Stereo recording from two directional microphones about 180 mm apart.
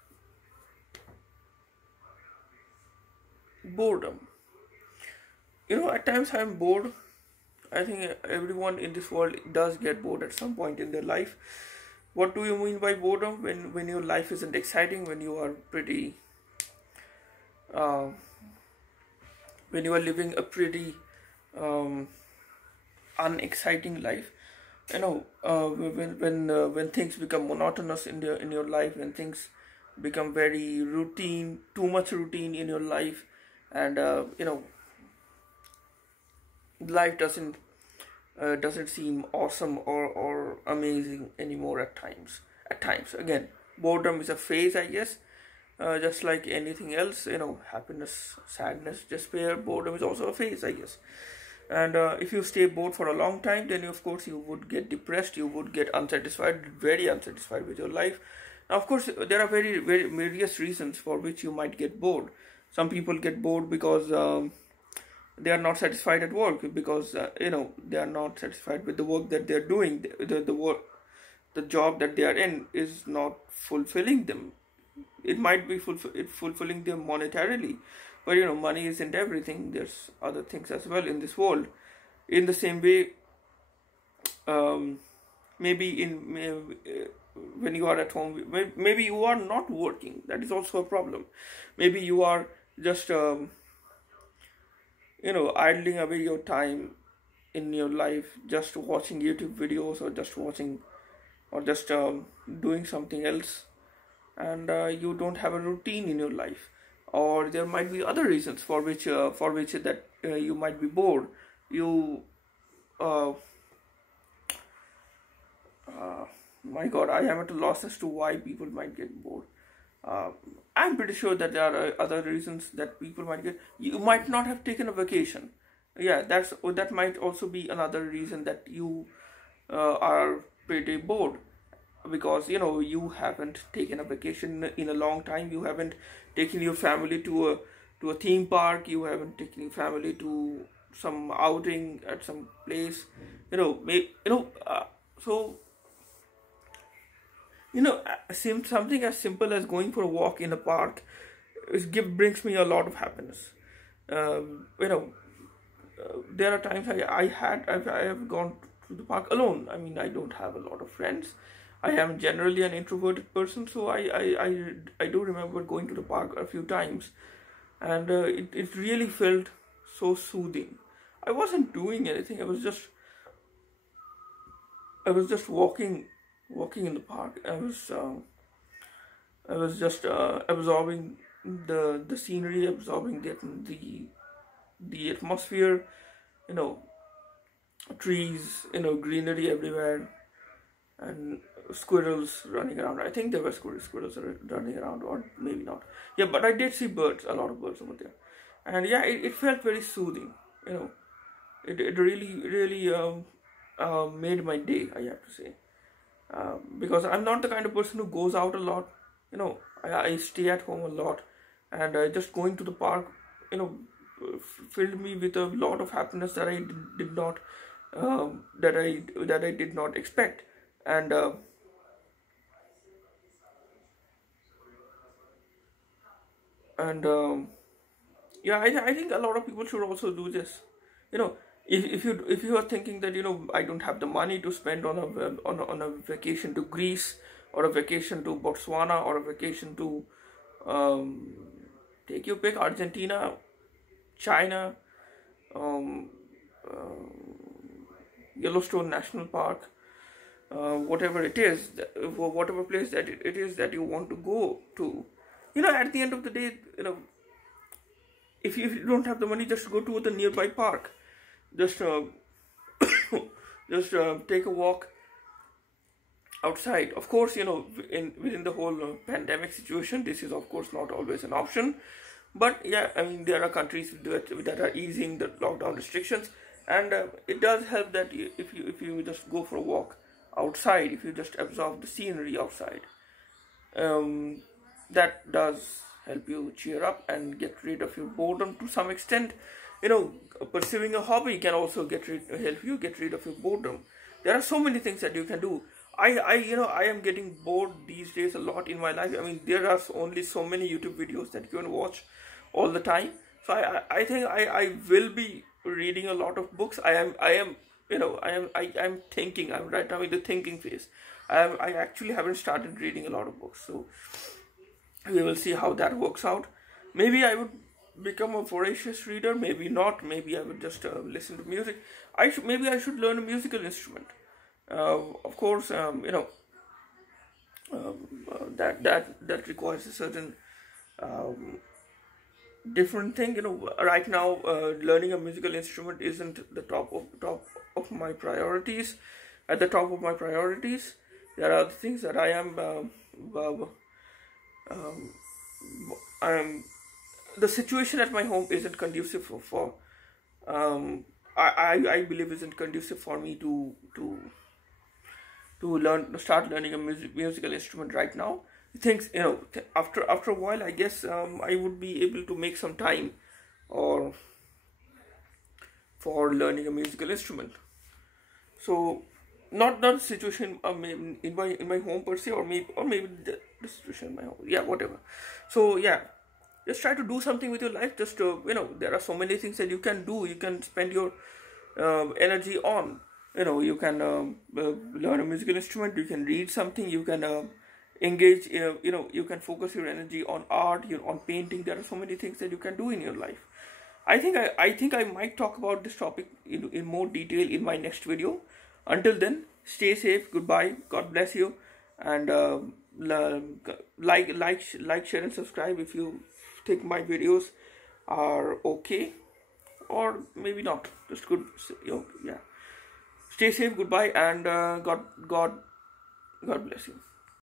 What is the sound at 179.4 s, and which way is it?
Speech, 10° right (ahead or behind).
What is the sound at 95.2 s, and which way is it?
Speech, 10° right (ahead or behind).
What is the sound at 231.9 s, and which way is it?
Speech, 10° right (ahead or behind).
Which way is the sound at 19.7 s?
10° right (ahead or behind).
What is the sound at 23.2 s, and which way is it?
Speech, 10° right (ahead or behind).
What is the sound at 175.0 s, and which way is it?
Speech, 15° right (ahead or behind).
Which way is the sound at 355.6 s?
10° right (ahead or behind).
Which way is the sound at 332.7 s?
15° right (ahead or behind).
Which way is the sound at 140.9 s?
10° right (ahead or behind).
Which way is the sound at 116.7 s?
10° right (ahead or behind).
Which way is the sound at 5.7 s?
20° right (ahead or behind).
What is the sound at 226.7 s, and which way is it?
Speech, 10° right (ahead or behind).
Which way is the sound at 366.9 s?
15° right (ahead or behind).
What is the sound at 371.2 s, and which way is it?
Speech, 15° right (ahead or behind).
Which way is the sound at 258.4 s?
15° right (ahead or behind).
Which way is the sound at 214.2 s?
10° right (ahead or behind).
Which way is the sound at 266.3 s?
10° right (ahead or behind).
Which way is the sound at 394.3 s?
10° right (ahead or behind).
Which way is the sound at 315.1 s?
10° right (ahead or behind).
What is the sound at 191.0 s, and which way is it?
Speech, 10° right (ahead or behind).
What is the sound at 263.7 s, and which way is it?
Speech, 10° right (ahead or behind).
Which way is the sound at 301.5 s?
10° right (ahead or behind).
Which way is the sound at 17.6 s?
15° right (ahead or behind).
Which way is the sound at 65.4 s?
10° right (ahead or behind).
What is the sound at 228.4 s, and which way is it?
A man's voice, 10° right (ahead or behind).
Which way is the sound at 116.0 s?
5° right (ahead or behind).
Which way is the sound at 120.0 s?
15° right (ahead or behind).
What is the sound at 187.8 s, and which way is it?
Speech, 10° right (ahead or behind).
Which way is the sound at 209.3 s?
10° right (ahead or behind).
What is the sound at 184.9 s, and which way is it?
Speech, 10° right (ahead or behind).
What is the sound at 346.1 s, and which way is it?
Speech, 15° right (ahead or behind).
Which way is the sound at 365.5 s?
15° right (ahead or behind).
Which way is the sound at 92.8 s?
10° right (ahead or behind).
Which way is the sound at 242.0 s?
10° right (ahead or behind).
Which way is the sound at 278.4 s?
10° right (ahead or behind).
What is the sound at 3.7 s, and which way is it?
Speech, 15° right (ahead or behind).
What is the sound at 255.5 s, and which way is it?
Speech, 15° right (ahead or behind).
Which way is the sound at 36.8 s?
10° right (ahead or behind).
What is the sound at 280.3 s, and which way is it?
A man's voice, 10° right (ahead or behind).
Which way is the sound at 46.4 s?
10° right (ahead or behind).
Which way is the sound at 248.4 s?
10° right (ahead or behind).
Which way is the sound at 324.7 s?
15° right (ahead or behind).